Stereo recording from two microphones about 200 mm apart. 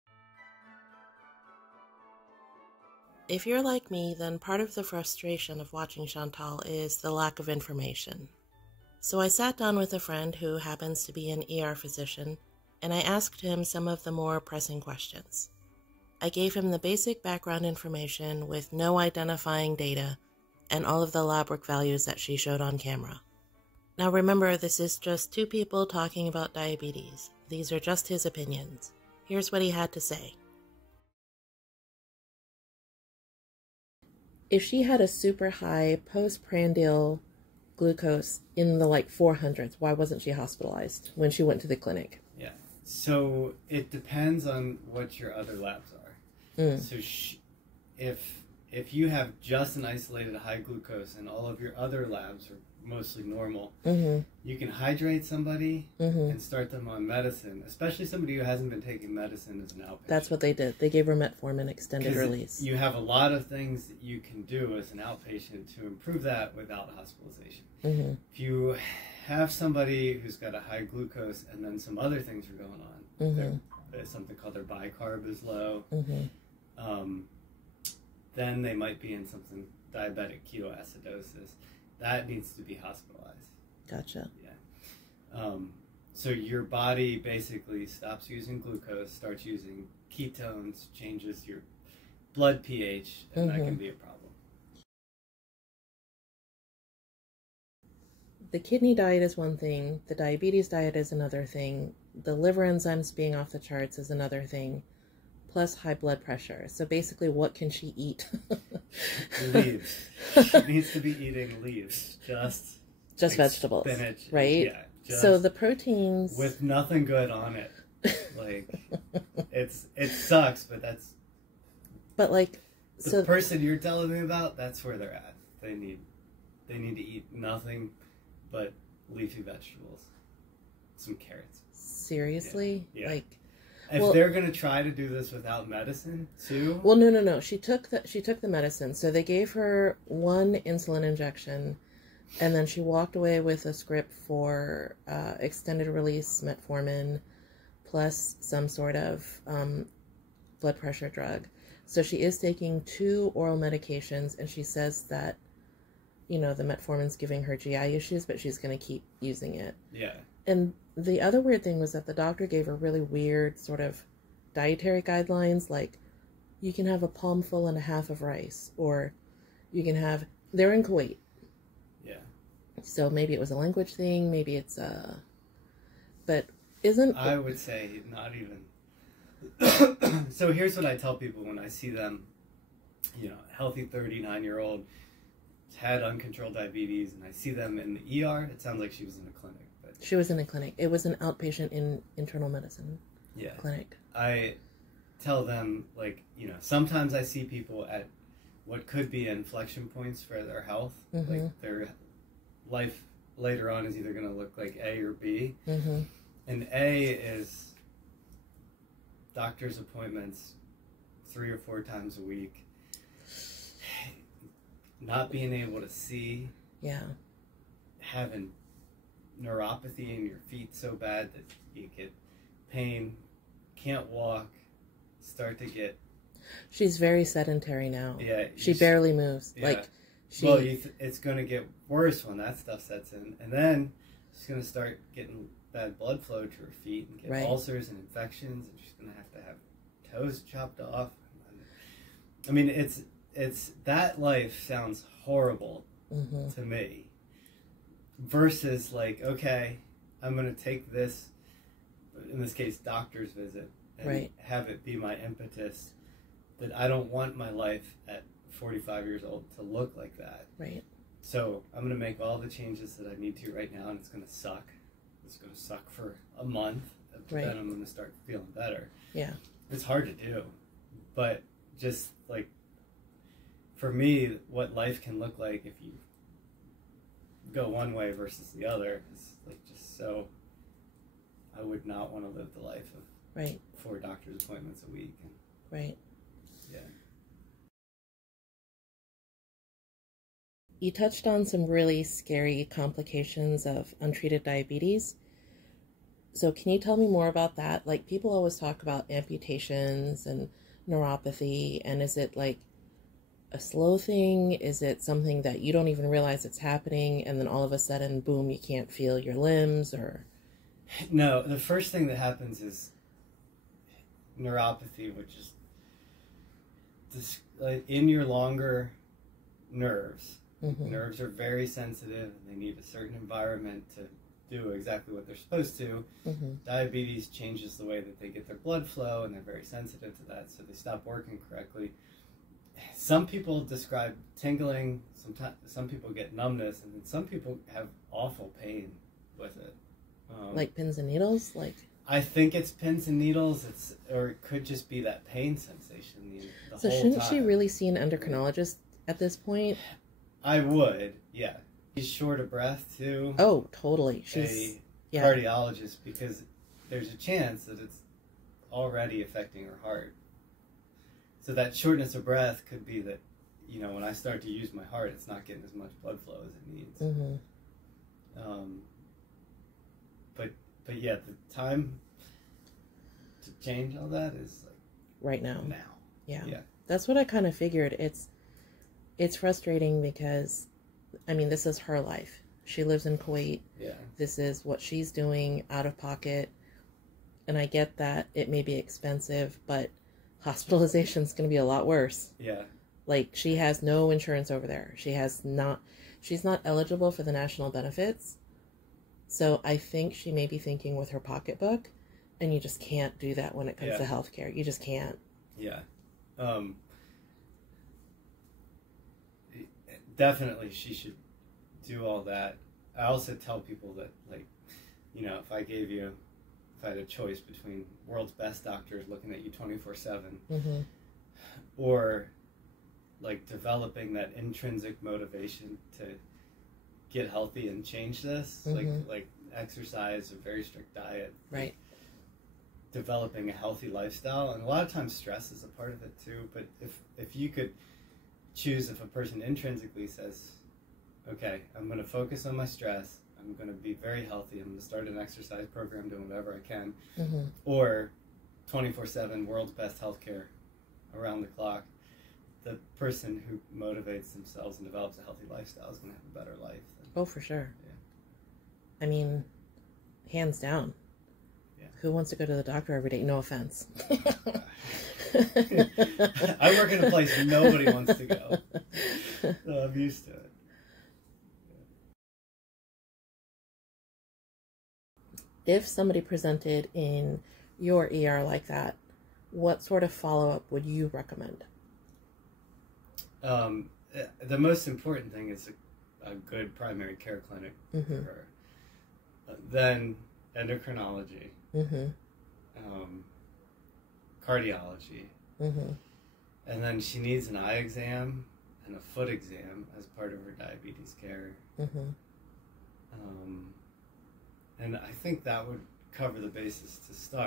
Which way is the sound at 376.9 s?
55° left (ahead or behind).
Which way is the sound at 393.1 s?
55° left (ahead or behind).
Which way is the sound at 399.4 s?
50° left (ahead or behind).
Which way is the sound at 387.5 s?
55° left (ahead or behind).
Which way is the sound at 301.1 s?
45° left (ahead or behind).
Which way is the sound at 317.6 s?
25° right (ahead or behind).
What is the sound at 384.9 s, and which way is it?
Speech, 50° left (ahead or behind).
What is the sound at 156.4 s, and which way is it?
Speech, 55° left (ahead or behind).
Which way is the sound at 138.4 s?
55° left (ahead or behind).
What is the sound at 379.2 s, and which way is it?
Speech, 55° left (ahead or behind).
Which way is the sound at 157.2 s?
90° left.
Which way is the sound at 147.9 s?
55° left (ahead or behind).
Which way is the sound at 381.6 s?
55° left (ahead or behind).